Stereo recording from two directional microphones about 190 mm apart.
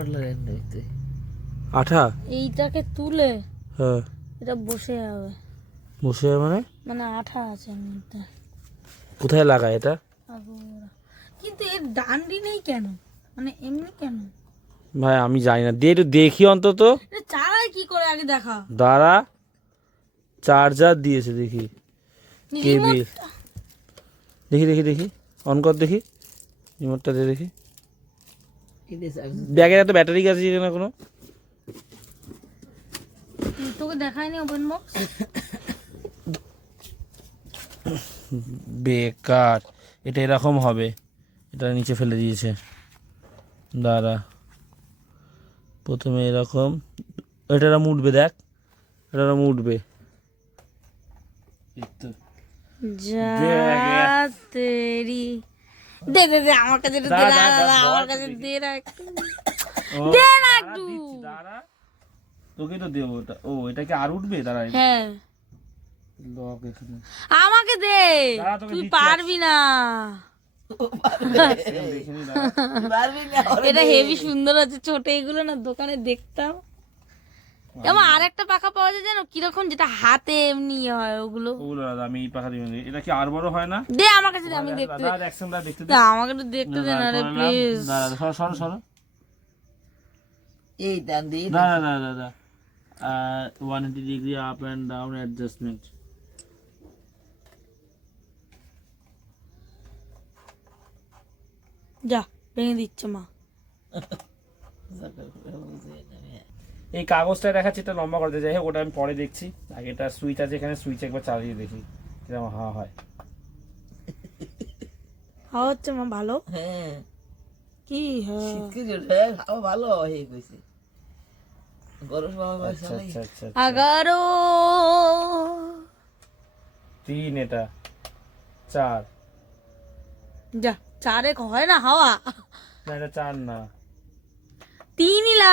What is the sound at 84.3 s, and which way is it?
Speech, 20° left (ahead or behind).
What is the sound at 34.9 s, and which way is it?
Cough, 50° left (ahead or behind).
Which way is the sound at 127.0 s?
10° left (ahead or behind).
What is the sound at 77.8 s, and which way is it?
Speech, 25° right (ahead or behind).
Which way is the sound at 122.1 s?
30° right (ahead or behind).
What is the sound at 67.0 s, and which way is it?
A woman's voice, 25° right (ahead or behind).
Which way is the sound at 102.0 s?
5° right (ahead or behind).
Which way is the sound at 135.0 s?
10° right (ahead or behind).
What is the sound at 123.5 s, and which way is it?
Female singing, 5° right (ahead or behind).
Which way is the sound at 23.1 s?
25° right (ahead or behind).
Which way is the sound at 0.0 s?
55° left (ahead or behind).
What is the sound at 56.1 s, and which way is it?
A woman's voice, 30° left (ahead or behind).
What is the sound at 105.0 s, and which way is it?
Speech, 30° right (ahead or behind).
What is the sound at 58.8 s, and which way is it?
Speech, 25° right (ahead or behind).